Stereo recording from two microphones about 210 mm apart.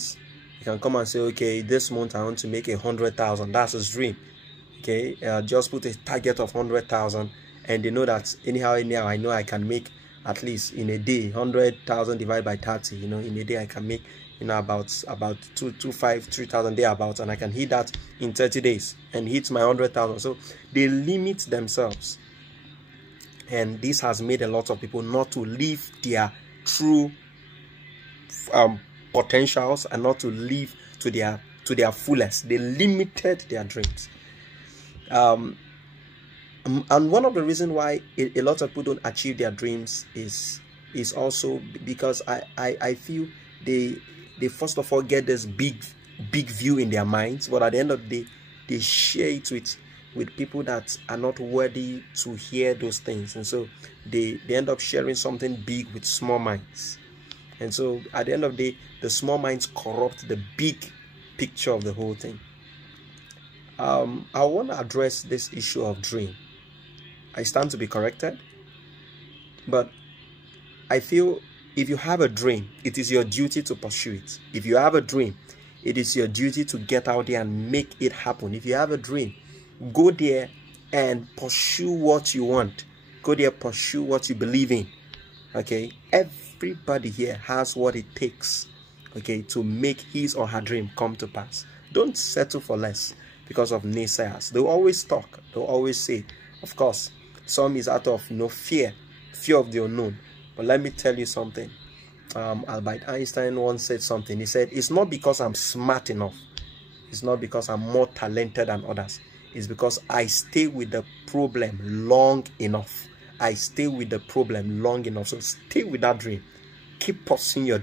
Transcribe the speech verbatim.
You can come and say, okay, this month I want to make a hundred thousand. That's his dream. Okay, uh, just put a target of hundred thousand, and they know that anyhow, anyhow, I know I can make at least in a day hundred thousand divided by thirty. You know, in a day I can make, you know, about about two two five three thousand day about, and I can hit that in thirty days and hit my hundred thousand. So they limit themselves, and this has made a lot of people not to live their true um potentials and not to live to their to their fullest. They limited their dreams, um and one of the reasons why a, a lot of people don't achieve their dreams is is also because I, I I feel they they first of all get this big big view in their minds, but at the end of the day they share it with with people that are not worthy to hear those things, and so they they end up sharing something big with small minds. And so at the end of the day, the small minds corrupt the big picture of the whole thing. Um, I want to address this issue of dream. I stand to be corrected, but I feel if you have a dream, it is your duty to pursue it. If you have a dream, it is your duty to get out there and make it happen. If you have a dream, go there and pursue what you want. Go there, pursue what you believe in. Okay? Everybody here has what it takes, okay, to make his or her dream come to pass. Don't settle for less because of naysayers. They'll always talk. They'll always say, of course, some is out of no fear, fear of the unknown. But let me tell you something. Um, Albert Einstein once said something. He said, it's not because I'm smart enough. It's not because I'm more talented than others. It's because I stay with the problem long enough. I stay with the problem long enough. So stay with that dream. Keep pursuing your dream.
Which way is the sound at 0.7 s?
15° left (ahead or behind).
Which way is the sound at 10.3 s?
45° right (ahead or behind).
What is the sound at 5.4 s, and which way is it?
Speech, 15° left (ahead or behind).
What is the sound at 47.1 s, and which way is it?
Speech, 10° left (ahead or behind).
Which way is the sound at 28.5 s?
10° left (ahead or behind).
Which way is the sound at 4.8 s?
45° right (ahead or behind).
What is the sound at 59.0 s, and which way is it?
Speech, 15° left (ahead or behind).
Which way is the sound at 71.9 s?
10° left (ahead or behind).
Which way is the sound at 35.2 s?
15° left (ahead or behind).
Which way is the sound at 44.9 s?
15° left (ahead or behind).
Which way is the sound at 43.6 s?
15° left (ahead or behind).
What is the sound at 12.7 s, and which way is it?
Speech, 50° right (ahead or behind).